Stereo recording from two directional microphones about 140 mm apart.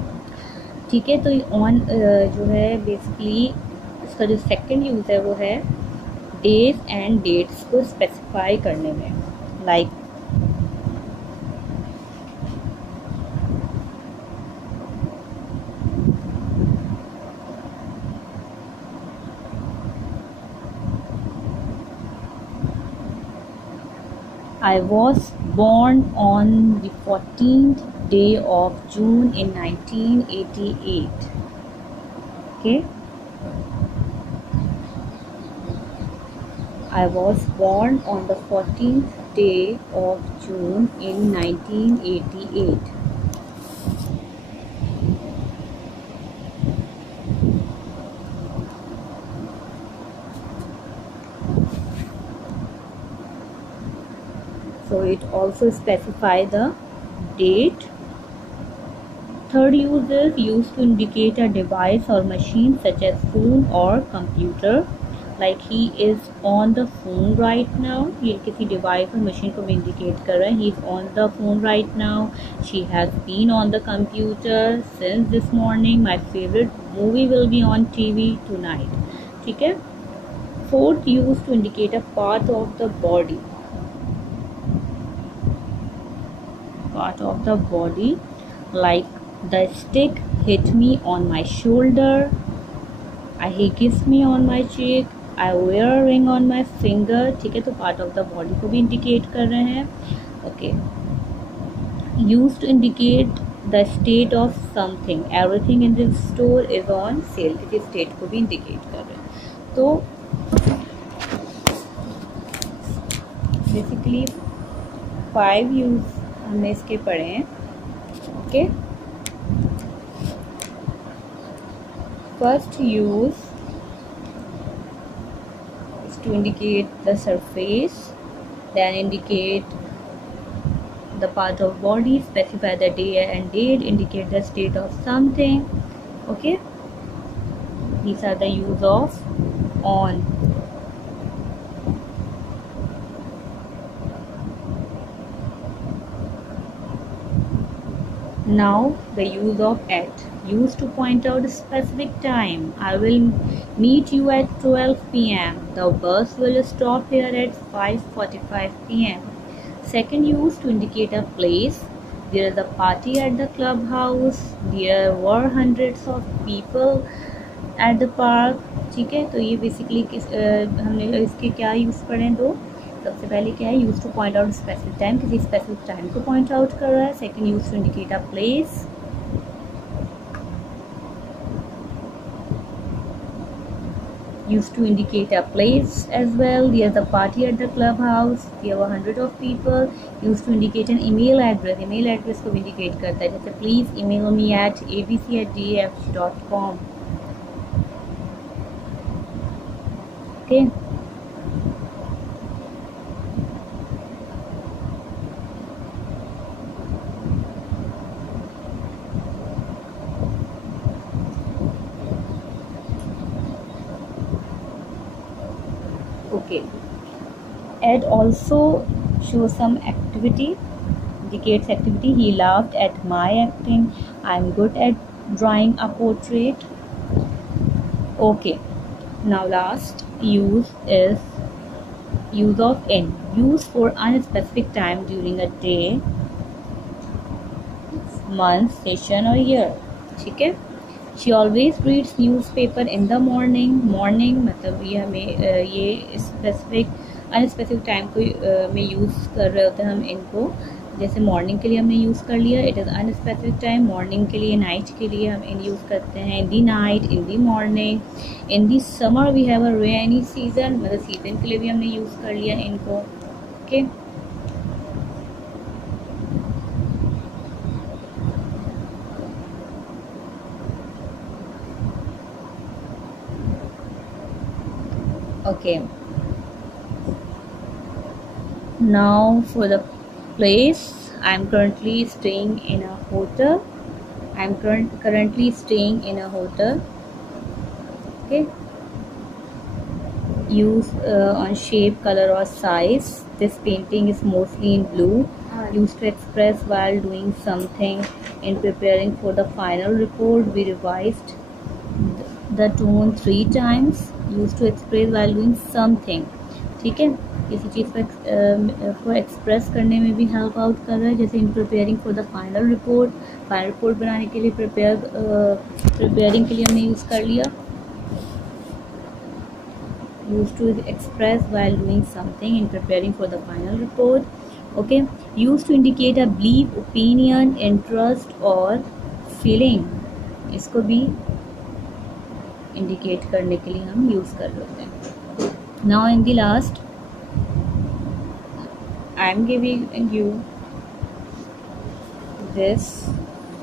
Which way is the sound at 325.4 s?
60° right (ahead or behind).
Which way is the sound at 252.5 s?
5° left (ahead or behind).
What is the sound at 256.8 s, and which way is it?
Speech, 75° right (ahead or behind).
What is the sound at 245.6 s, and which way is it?
Speech, 60° right (ahead or behind).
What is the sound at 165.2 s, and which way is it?
Speech, 5° right (ahead or behind).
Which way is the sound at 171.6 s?
10° right (ahead or behind).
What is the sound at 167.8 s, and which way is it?
A woman's voice, 15° right (ahead or behind).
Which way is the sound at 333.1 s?
15° right (ahead or behind).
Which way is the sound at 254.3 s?
70° right (ahead or behind).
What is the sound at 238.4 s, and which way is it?
Speech, 15° left (ahead or behind).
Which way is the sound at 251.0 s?
Centre (ahead or behind).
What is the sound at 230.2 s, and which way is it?
Speech, 55° right (ahead or behind).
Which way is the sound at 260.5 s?
90° right.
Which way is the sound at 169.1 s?
Centre (ahead or behind).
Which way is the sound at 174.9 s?
10° right (ahead or behind).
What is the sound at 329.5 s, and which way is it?
Speech, 75° right (ahead or behind).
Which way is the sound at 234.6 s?
65° right (ahead or behind).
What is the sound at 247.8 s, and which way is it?
A woman's voice, 90° right.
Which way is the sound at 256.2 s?
65° right (ahead or behind).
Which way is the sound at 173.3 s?
10° right (ahead or behind).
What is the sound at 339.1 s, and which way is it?
Speech, 70° right (ahead or behind).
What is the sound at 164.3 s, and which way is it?
Speech, 70° right (ahead or behind).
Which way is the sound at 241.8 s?
5° left (ahead or behind).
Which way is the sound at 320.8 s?
75° right (ahead or behind).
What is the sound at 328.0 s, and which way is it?
Speech, 15° right (ahead or behind).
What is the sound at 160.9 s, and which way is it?
Speech, 75° right (ahead or behind).